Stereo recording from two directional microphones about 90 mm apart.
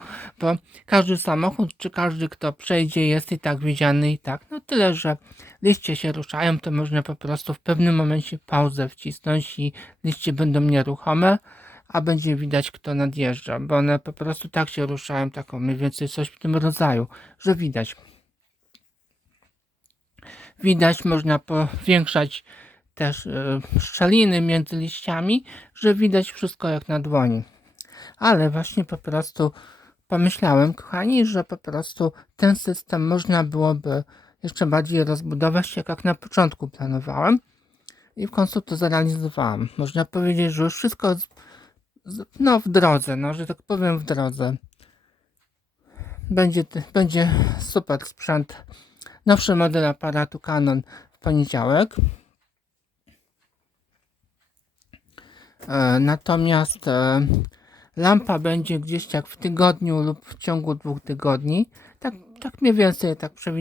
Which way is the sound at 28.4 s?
25° left (ahead or behind).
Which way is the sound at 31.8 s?
60° left (ahead or behind).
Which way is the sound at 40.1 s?
30° left (ahead or behind).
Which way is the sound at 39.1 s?
65° left (ahead or behind).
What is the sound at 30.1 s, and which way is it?
Speech, 25° left (ahead or behind).